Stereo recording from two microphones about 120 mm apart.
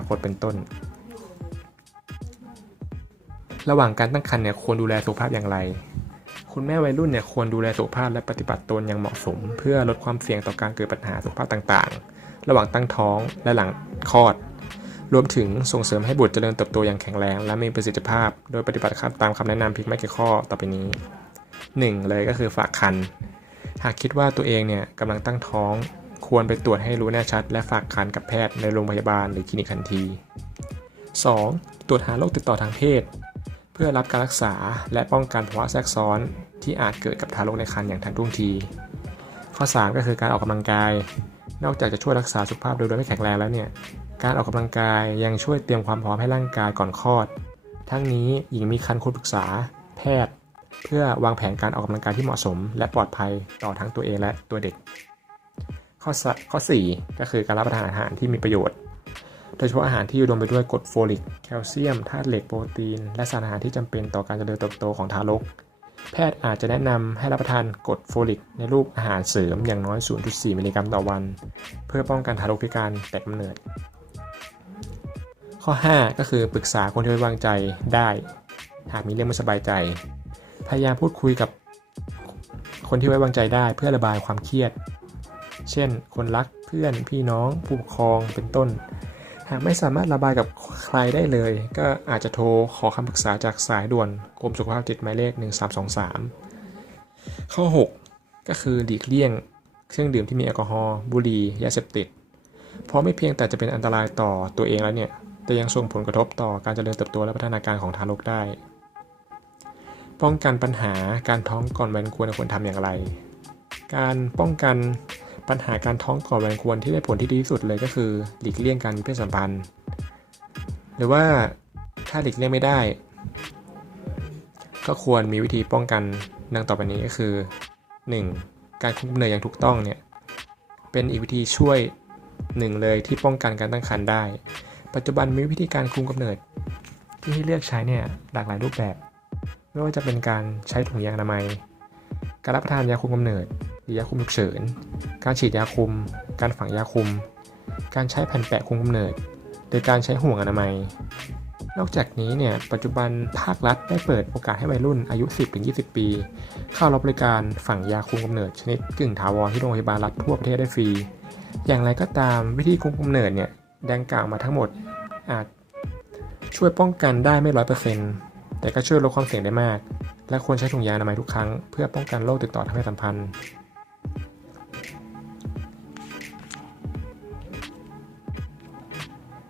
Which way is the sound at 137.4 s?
10° right (ahead or behind).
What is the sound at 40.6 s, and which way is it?
Speech, 35° right (ahead or behind).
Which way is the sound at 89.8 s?
25° right (ahead or behind).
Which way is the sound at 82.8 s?
30° right (ahead or behind).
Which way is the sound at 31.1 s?
45° right (ahead or behind).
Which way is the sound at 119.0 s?
25° right (ahead or behind).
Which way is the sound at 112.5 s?
30° right (ahead or behind).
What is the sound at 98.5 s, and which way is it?
Speech, 50° right (ahead or behind).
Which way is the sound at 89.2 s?
20° right (ahead or behind).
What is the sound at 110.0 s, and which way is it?
Speech, 45° right (ahead or behind).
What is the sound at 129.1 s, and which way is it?
Speech, 25° right (ahead or behind).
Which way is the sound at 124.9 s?
25° right (ahead or behind).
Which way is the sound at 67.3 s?
30° right (ahead or behind).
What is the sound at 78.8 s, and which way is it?
Speech, 30° right (ahead or behind).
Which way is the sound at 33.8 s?
40° right (ahead or behind).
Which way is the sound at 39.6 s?
30° right (ahead or behind).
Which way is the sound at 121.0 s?
25° right (ahead or behind).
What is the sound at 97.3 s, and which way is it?
Speech, 65° right (ahead or behind).